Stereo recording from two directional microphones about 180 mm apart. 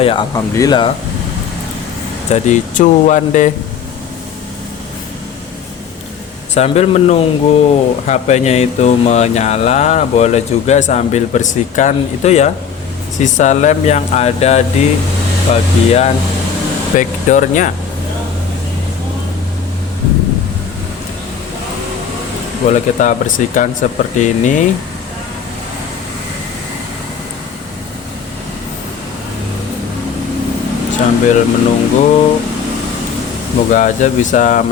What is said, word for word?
Ya alhamdulillah jadi cuan deh. Sambil menunggu H P-nya itu menyala, boleh juga sambil bersihkan itu ya sisa lem yang ada di bagian backdoornya. Boleh kita bersihkan seperti ini. Sambil menunggu, semoga aja bisa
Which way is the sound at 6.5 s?
35° left (ahead or behind).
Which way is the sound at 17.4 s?
45° left (ahead or behind).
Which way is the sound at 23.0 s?
45° left (ahead or behind).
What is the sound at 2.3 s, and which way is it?
Speech, 45° left (ahead or behind).